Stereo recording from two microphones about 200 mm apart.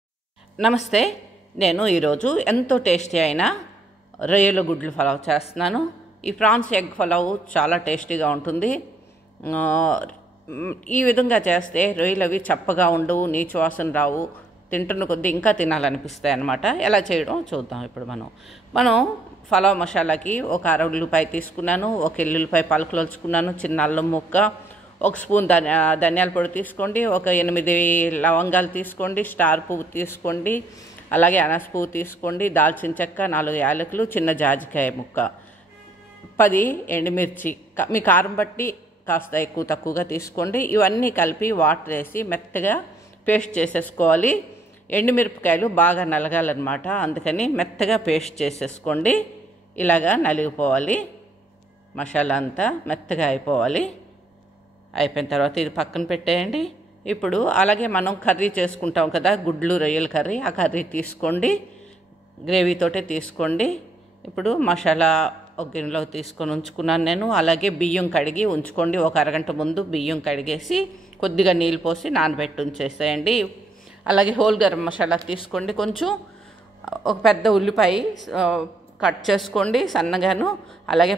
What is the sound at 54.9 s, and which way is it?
A woman's voice, centre (ahead or behind).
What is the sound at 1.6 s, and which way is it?
Speech, centre (ahead or behind).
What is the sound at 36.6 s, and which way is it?
Speech, 10° left (ahead or behind).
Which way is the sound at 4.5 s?
5° left (ahead or behind).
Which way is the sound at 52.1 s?
5° left (ahead or behind).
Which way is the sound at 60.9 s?
5° left (ahead or behind).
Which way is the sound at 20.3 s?
10° left (ahead or behind).